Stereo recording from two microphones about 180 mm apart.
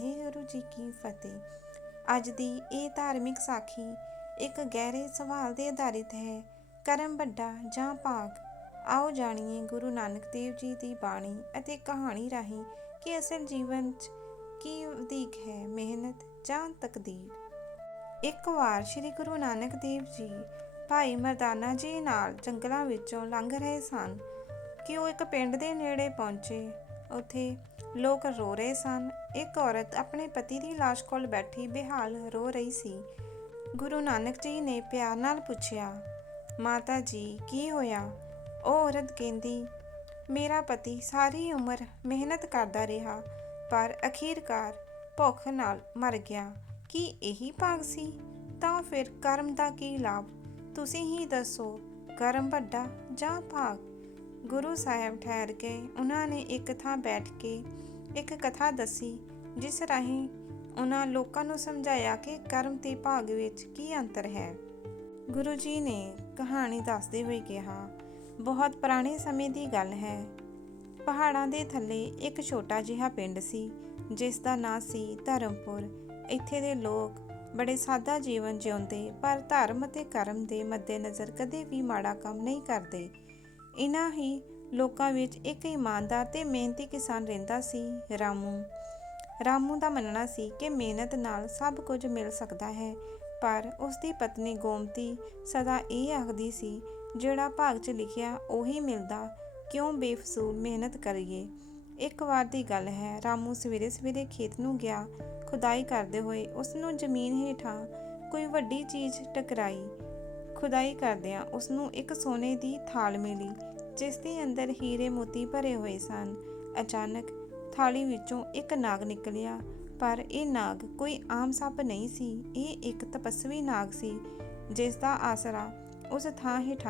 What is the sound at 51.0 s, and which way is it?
Speech, 5° left (ahead or behind).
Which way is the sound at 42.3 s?
40° left (ahead or behind).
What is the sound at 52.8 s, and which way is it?
Speech, 5° left (ahead or behind).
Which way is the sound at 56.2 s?
10° left (ahead or behind).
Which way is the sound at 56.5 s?
40° left (ahead or behind).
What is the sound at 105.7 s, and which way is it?
A woman's voice, centre (ahead or behind).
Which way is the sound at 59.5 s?
10° left (ahead or behind).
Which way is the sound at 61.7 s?
40° left (ahead or behind).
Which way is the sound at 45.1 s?
5° left (ahead or behind).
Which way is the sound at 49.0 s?
40° left (ahead or behind).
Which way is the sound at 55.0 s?
40° left (ahead or behind).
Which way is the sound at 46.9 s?
40° left (ahead or behind).